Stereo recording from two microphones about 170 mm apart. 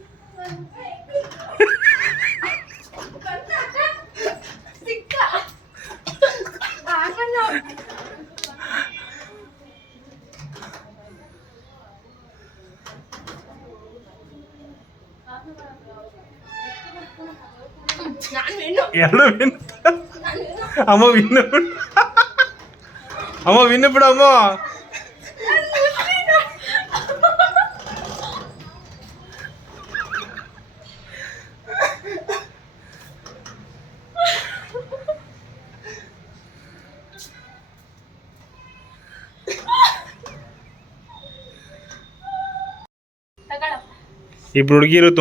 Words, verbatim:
ಎಲ್ಲ ವಿನ್ ಅಮ್ಮ ವಿನ್ ಅಮ್ಮ ವಿನ್ ಬಿಡು ಅಮ್ಮ ಇಬ್ರು ಹುಡುಗಿರು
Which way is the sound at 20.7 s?
15° left (ahead or behind).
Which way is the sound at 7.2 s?
5° right (ahead or behind).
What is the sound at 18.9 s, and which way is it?
Chuckle, 15° left (ahead or behind).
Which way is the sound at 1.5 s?
10° left (ahead or behind).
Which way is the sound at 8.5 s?
15° left (ahead or behind).